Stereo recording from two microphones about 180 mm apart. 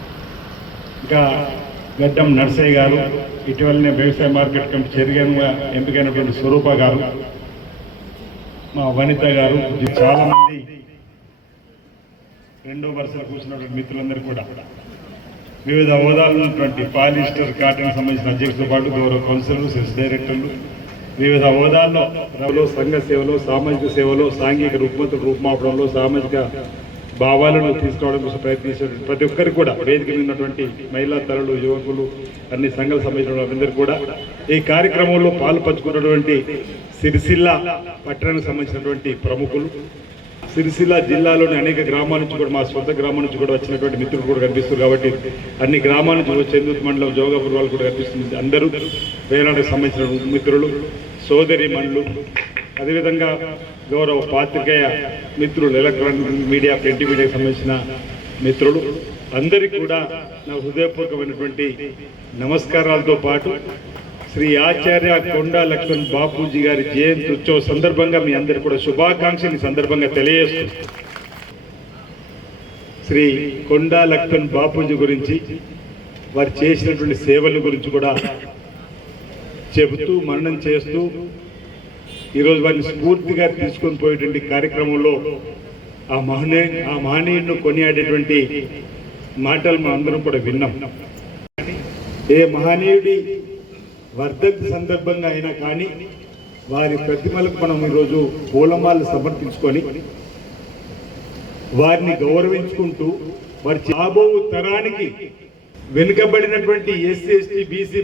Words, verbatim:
ఇంకా గడ్డం నర్సయ్య గారు, ఇటీవలనే వ్యవసాయ మార్కెట్ కమిటీ చైర్మన్గా ఎంపికైనటువంటి స్వరూప గారు, మా వనిత గారు, చాలామంది రెండో వరుసలో కూర్చున్నటువంటి మిత్రులందరూ కూడా వివిధ హోదాలు ఉన్నటువంటి పాలిస్టర్ కాటన్ సంబంధించిన అధ్యక్షులతో పాటు గౌరవ కౌన్సిలర్లు, సెస్ డైరెక్టర్లు, వివిధ హోదాల్లో సంఘ సేవలో, సామాజిక సేవలో, సాంఘిక రుగ్మతలు రూపుమాపడంలో, సామాజిక భావాలను తీసుకోవడం కోసం ప్రయత్నించేటువంటి ప్రతి ఒక్కరికి కూడా వేదిక మీద ఉన్నటువంటి మహిళా తల్లులు, యువకులు, అన్ని సంఘాలకు సంబంధించిన అందరూ కూడా ఈ కార్యక్రమంలో పాలు పంచుకున్నటువంటి సిరిసిల్ల పట్టణానికి సంబంధించినటువంటి ప్రముఖులు, సిరిసిల్ల జిల్లాలోని అనేక గ్రామాల నుంచి కూడా, మా సొంత గ్రామం నుంచి కూడా వచ్చినటువంటి మిత్రులు కూడా కనిపిస్తారు. కాబట్టి అన్ని గ్రామాల నుంచి చెందుతు మండలం జోగాపూర్ వాళ్ళు కూడా కనిపిస్తుంది. అందరూ వేలానికి సంబంధించిన మిత్రులు, సోదరి మనులు, అదేవిధంగా గౌరవ పాత్రికేయ మిత్రులు, ఎలక్ట్రానిక్ మీడియా, ప్రింట్ మీడియాకి సంబంధించిన మిత్రులు అందరికీ కూడా నా హృదయపూర్వకమైనటువంటి నమస్కారాలతో పాటు శ్రీ ఆచార్య కొండా లక్ష్మణ్ బాపూజీ గారి జయంతి ఉత్సవ సందర్భంగా మీ అందరికీ కూడా శుభాకాంక్షలు సందర్భంగా తెలియజేస్తుంది. శ్రీ కొండా లక్ష్మణ్ బాపూజీ గురించి, వారు చేసినటువంటి సేవల గురించి కూడా చెబుతూ మననం చేస్తూ ఈరోజు వారిని స్ఫూర్తిగా తీసుకొని పోయేటువంటి కార్యక్రమంలో ఆ మహనీ ఆ మహనీయుడిని కొనియాడేటువంటి మాటలు మనం అందరం కూడా విన్నాం. ఏ మహనీయుడి వర్ధంతి సందర్భంగా అయినా కానీ వారి ప్రతిమలకు మనం ఈరోజు పూలమాలు సమర్పించుకొని వారిని గౌరవించుకుంటూ వారి రాబో తరానికి వెనుకబడినటువంటి ఎస్సీ ఎస్టీ బీసీ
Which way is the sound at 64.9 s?
40° left (ahead or behind).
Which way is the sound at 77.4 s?
45° left (ahead or behind).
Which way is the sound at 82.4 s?
45° left (ahead or behind).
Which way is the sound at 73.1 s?
45° left (ahead or behind).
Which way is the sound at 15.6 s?
60° left (ahead or behind).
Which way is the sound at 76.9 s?
35° left (ahead or behind).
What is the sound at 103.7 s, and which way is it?
A man's voice, 45° left (ahead or behind).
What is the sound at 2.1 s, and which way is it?
A man's voice, 35° left (ahead or behind).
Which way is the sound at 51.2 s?
45° left (ahead or behind).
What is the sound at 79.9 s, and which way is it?
A man's voice, 45° left (ahead or behind).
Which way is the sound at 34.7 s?
40° left (ahead or behind).